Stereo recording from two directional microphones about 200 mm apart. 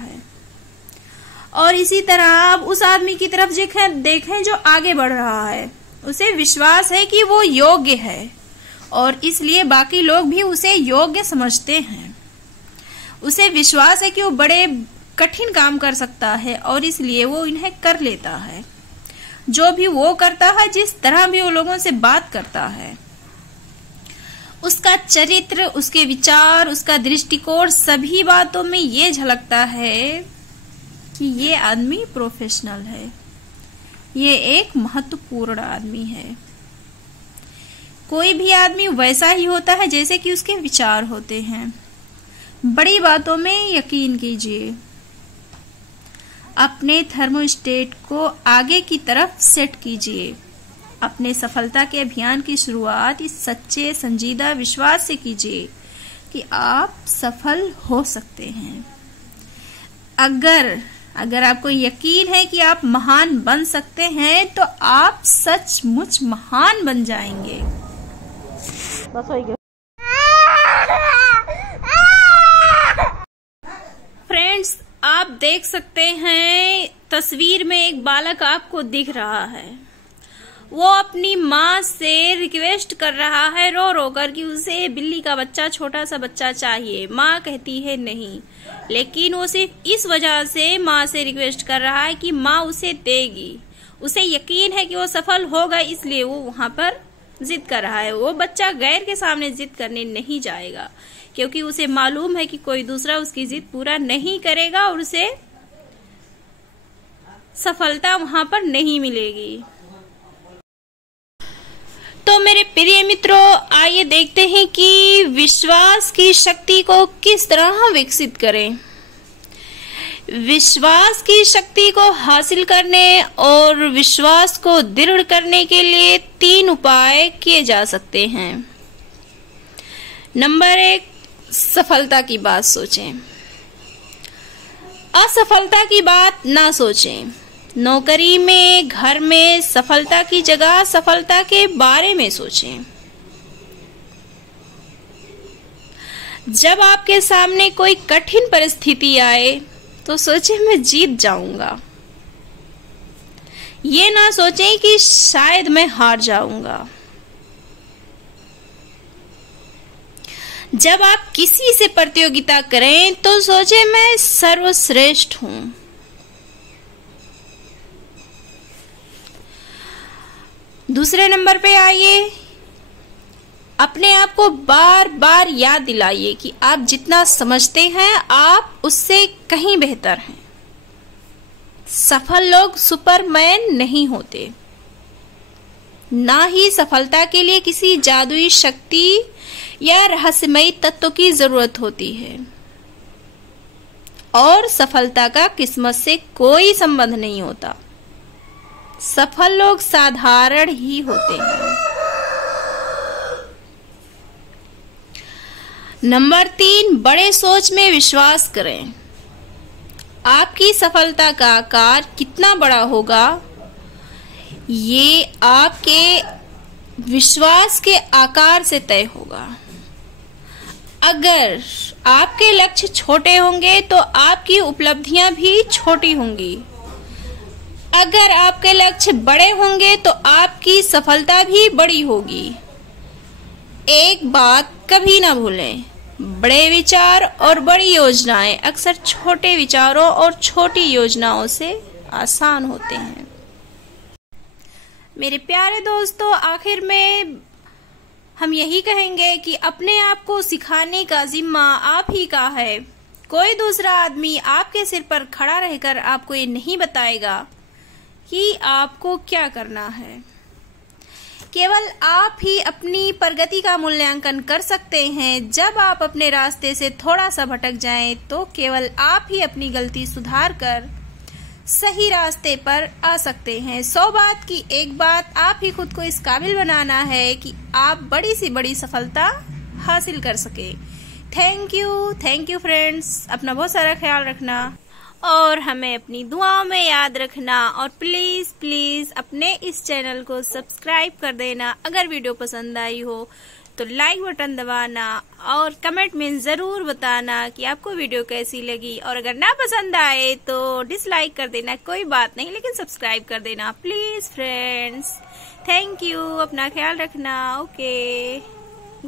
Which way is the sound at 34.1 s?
15° left (ahead or behind).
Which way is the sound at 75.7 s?
10° left (ahead or behind).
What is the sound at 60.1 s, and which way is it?
A woman's voice, 15° left (ahead or behind).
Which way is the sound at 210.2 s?
30° left (ahead or behind).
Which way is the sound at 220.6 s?
30° left (ahead or behind).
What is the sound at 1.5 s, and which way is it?
A woman's voice, 15° left (ahead or behind).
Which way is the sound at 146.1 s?
30° left (ahead or behind).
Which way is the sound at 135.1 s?
30° left (ahead or behind).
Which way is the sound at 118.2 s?
30° left (ahead or behind).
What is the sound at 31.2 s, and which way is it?
A woman's voice, 20° left (ahead or behind).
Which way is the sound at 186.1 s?
25° left (ahead or behind).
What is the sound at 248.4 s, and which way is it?
A woman's voice, 20° left (ahead or behind).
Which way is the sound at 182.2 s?
25° left (ahead or behind).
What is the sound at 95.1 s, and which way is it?
A woman's voice, 5° left (ahead or behind).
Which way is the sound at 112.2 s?
30° left (ahead or behind).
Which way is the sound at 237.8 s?
30° left (ahead or behind).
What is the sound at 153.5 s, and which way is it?
A woman's voice, 30° left (ahead or behind).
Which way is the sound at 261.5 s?
15° left (ahead or behind).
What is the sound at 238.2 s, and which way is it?
A woman's voice, 30° left (ahead or behind).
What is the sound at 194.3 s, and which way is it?
A woman's voice, 30° left (ahead or behind).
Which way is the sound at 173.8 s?
20° left (ahead or behind).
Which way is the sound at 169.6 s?
30° left (ahead or behind).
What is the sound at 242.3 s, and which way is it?
A woman's voice, 20° left (ahead or behind).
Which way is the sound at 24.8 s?
25° left (ahead or behind).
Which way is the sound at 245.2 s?
15° left (ahead or behind).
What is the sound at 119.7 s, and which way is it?
A woman's voice, 30° left (ahead or behind).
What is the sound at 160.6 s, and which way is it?
A woman's voice, 35° left (ahead or behind).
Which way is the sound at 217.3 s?
30° left (ahead or behind).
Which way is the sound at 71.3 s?
10° left (ahead or behind).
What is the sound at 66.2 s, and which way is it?
A woman's voice, 10° left (ahead or behind).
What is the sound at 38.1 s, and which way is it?
A woman's voice, 15° left (ahead or behind).